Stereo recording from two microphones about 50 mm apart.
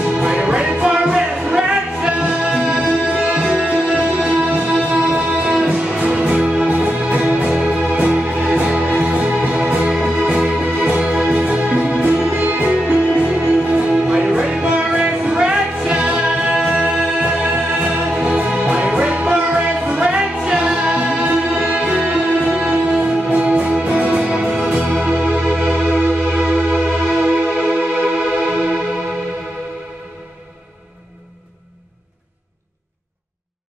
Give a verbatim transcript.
Are you ready for resurrection? Are you ready for resurrection? Are you ready for resurrection?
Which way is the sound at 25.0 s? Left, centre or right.
Right.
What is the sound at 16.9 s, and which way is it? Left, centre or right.
Music, centre.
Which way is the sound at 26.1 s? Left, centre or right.
Centre.